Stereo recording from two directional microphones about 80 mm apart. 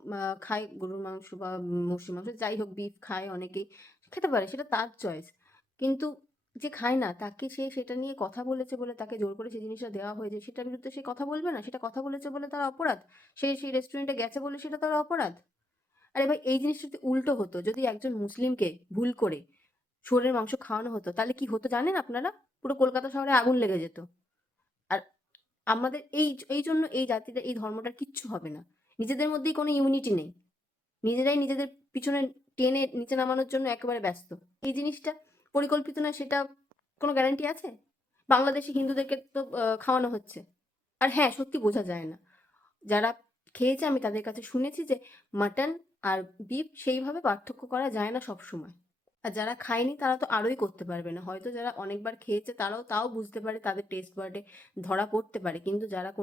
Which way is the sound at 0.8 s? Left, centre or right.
Left.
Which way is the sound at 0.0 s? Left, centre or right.
Left.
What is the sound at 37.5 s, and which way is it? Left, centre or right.
A woman's voice, left.